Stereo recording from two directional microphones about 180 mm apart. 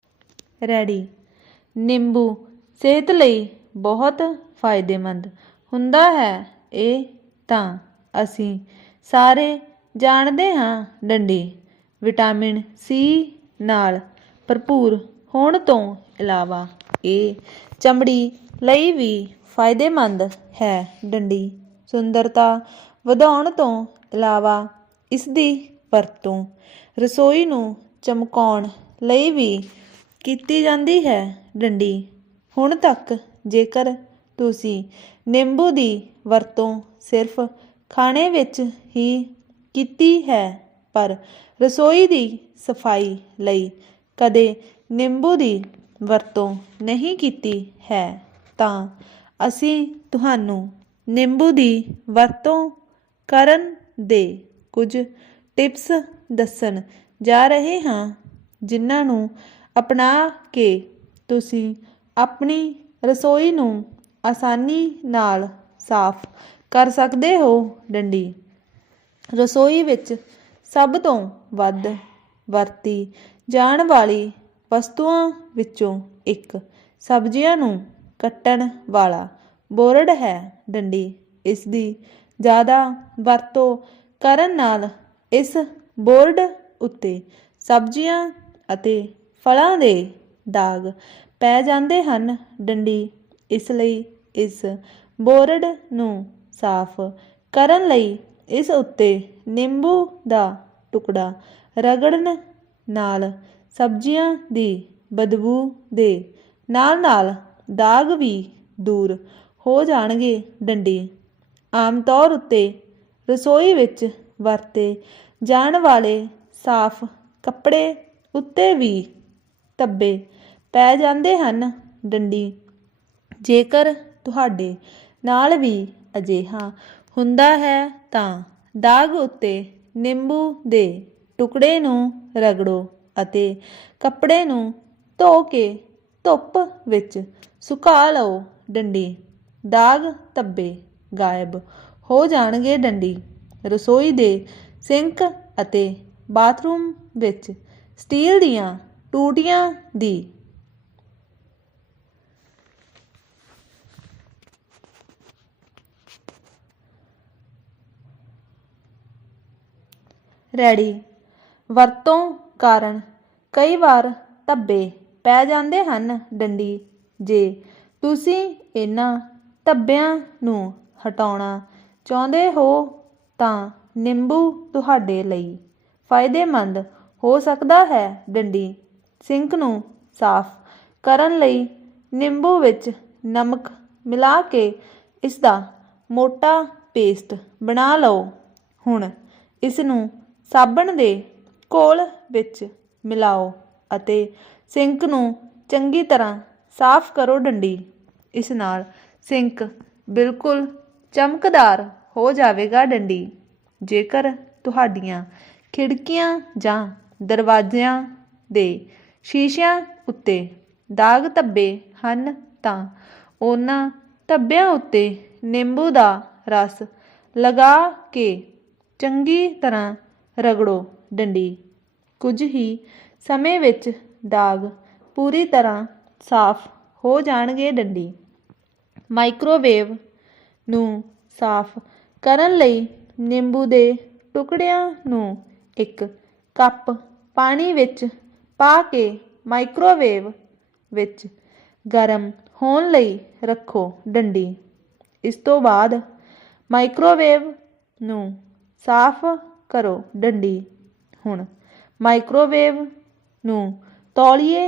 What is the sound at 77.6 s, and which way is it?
A woman's voice, 10° right (ahead or behind).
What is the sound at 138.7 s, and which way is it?
Speech, 35° right (ahead or behind).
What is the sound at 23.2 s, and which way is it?
A woman's voice, 20° right (ahead or behind).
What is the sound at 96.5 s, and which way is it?
A woman's voice, 25° right (ahead or behind).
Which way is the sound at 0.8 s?
30° left (ahead or behind).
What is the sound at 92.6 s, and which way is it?
A woman's voice, 25° right (ahead or behind).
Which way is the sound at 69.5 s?
25° right (ahead or behind).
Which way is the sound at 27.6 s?
20° right (ahead or behind).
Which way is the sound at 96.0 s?
10° right (ahead or behind).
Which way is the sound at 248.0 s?
5° right (ahead or behind).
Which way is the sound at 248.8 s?
15° right (ahead or behind).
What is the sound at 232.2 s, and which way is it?
A woman's voice, 20° right (ahead or behind).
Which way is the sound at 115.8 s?
25° right (ahead or behind).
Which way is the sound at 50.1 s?
55° right (ahead or behind).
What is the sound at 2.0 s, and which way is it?
A woman's voice, 20° right (ahead or behind).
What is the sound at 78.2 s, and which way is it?
A woman's voice, 30° right (ahead or behind).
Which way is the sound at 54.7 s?
35° right (ahead or behind).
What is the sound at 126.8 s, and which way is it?
A woman's voice, 40° right (ahead or behind).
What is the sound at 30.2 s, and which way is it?
A woman's voice, 40° right (ahead or behind).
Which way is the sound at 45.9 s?
20° right (ahead or behind).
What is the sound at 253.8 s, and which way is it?
A woman's voice, 15° right (ahead or behind).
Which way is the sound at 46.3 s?
30° right (ahead or behind).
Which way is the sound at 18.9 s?
35° right (ahead or behind).